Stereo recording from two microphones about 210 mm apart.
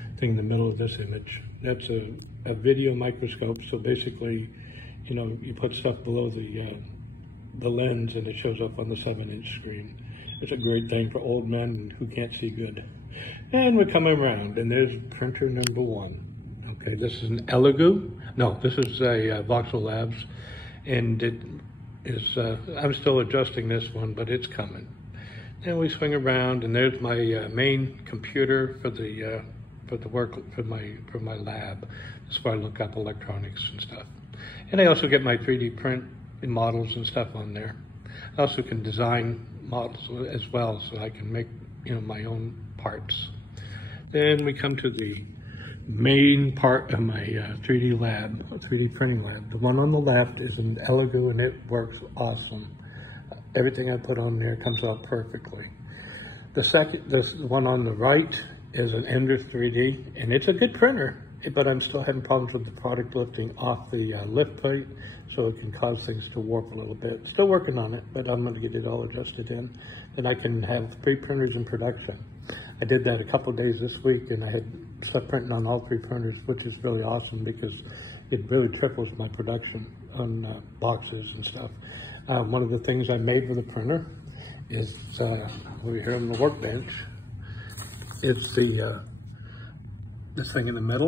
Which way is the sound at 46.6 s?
10° right (ahead or behind).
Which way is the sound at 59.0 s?
15° right (ahead or behind).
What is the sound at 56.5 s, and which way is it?
A man's voice, 10° right (ahead or behind).